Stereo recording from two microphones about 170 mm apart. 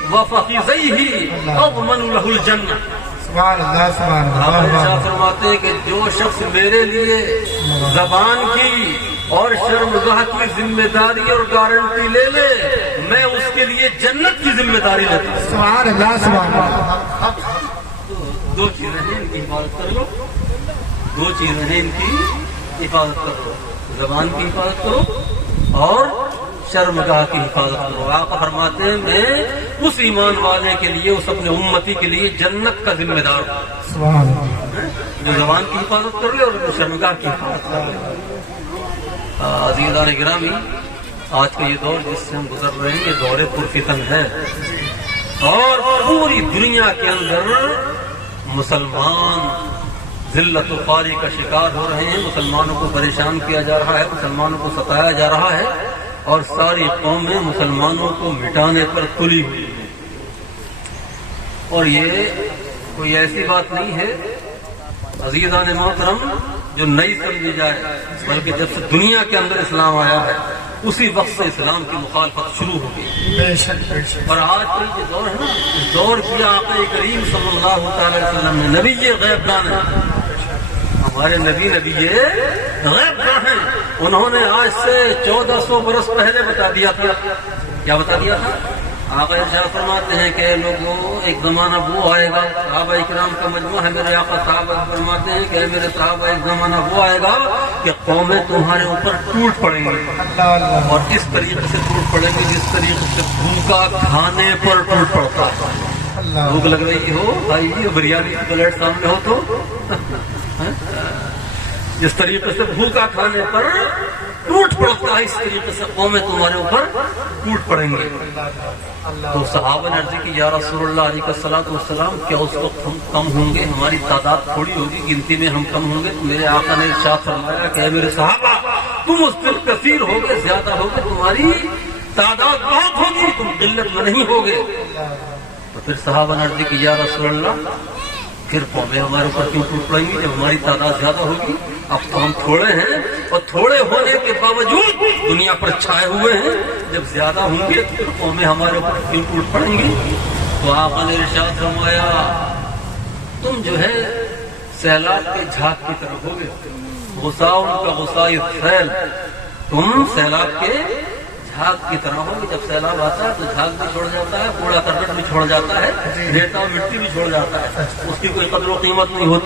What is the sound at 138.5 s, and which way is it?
A man's voice, 15° left (ahead or behind).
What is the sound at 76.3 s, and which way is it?
A man's voice, 15° left (ahead or behind).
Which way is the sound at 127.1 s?
15° left (ahead or behind).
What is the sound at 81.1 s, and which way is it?
A man's voice, 15° left (ahead or behind).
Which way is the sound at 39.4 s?
15° left (ahead or behind).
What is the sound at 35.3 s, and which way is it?
A man's voice, 15° left (ahead or behind).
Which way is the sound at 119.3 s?
15° left (ahead or behind).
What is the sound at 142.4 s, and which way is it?
A man's voice, 15° left (ahead or behind).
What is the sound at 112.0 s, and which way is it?
A man's voice, 15° left (ahead or behind).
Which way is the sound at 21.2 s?
15° left (ahead or behind).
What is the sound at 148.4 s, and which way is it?
A man's voice, 15° left (ahead or behind).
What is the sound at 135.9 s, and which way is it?
A man's voice, 15° left (ahead or behind).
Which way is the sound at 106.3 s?
15° left (ahead or behind).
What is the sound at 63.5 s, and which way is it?
A man's voice, 15° left (ahead or behind).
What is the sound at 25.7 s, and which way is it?
A man's voice, 15° left (ahead or behind).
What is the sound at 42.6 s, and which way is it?
A man's voice, 15° left (ahead or behind).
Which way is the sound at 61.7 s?
15° left (ahead or behind).